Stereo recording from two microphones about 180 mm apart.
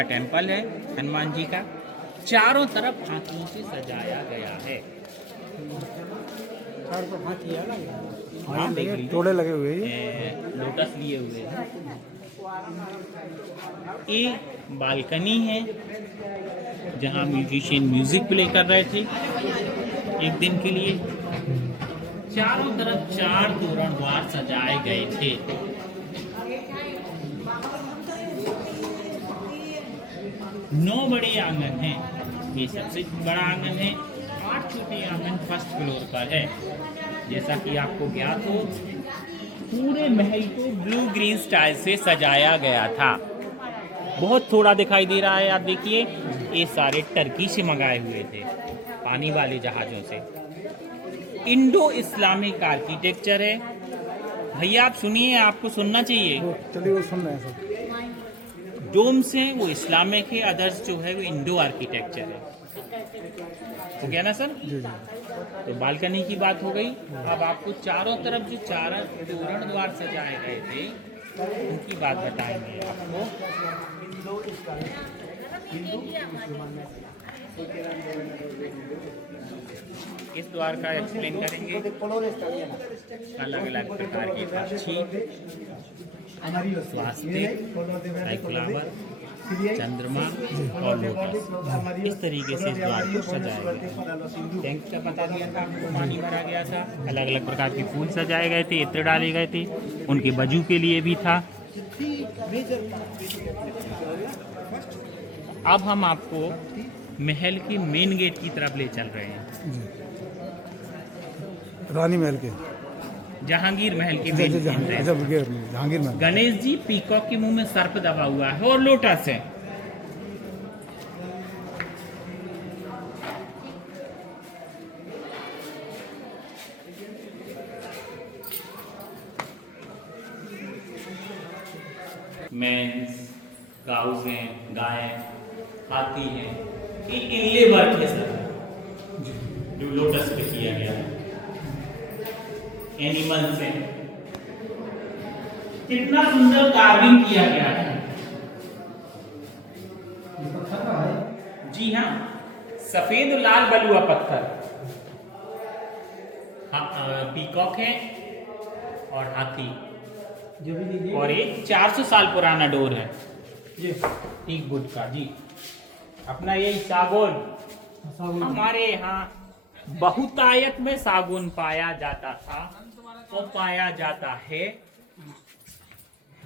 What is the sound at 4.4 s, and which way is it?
A man's voice, 55° right (ahead or behind).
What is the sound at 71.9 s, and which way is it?
A man's voice, 65° right (ahead or behind).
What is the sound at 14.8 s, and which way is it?
A man's voice, 45° left (ahead or behind).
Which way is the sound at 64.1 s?
55° right (ahead or behind).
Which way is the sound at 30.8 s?
45° left (ahead or behind).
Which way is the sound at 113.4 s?
60° left (ahead or behind).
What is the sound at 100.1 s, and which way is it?
A man's voice, 15° left (ahead or behind).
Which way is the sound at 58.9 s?
50° right (ahead or behind).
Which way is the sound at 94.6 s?
60° right (ahead or behind).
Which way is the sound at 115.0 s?
10° right (ahead or behind).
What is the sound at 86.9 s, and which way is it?
A man's voice, 70° right (ahead or behind).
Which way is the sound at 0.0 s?
70° right (ahead or behind).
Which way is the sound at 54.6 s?
55° right (ahead or behind).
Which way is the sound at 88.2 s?
60° right (ahead or behind).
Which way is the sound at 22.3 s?
55° left (ahead or behind).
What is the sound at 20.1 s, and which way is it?
A man's voice, 40° left (ahead or behind).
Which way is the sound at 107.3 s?
55° left (ahead or behind).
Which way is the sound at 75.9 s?
55° left (ahead or behind).